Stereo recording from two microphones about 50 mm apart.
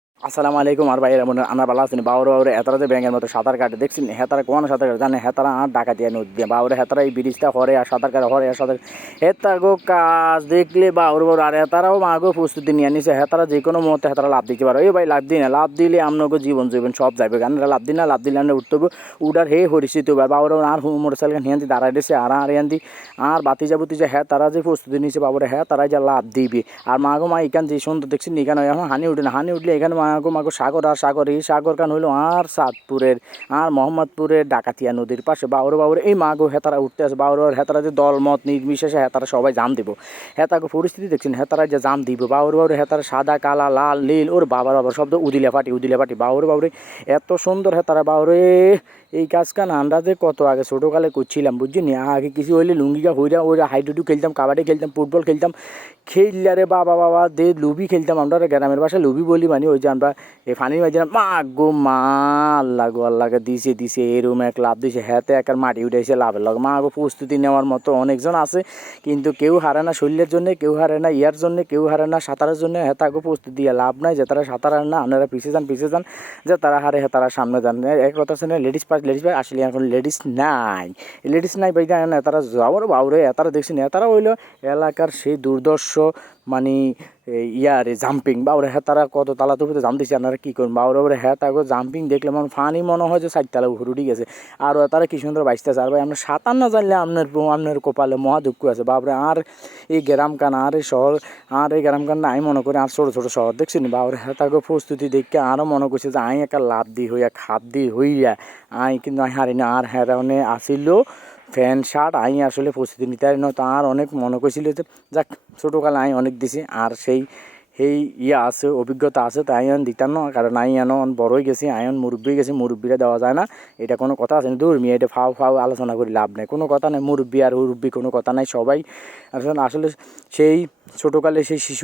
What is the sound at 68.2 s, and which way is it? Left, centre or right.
Speech, centre.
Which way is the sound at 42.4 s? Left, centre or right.
Centre.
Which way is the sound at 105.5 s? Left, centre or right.
Centre.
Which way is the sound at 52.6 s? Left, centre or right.
Right.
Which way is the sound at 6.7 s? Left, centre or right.
Right.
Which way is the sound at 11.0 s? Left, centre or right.
Centre.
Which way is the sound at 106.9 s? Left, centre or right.
Right.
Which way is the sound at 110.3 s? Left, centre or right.
Right.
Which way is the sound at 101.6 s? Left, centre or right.
Left.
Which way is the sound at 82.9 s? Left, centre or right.
Centre.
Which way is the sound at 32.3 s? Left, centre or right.
Right.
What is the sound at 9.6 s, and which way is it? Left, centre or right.
Speech, right.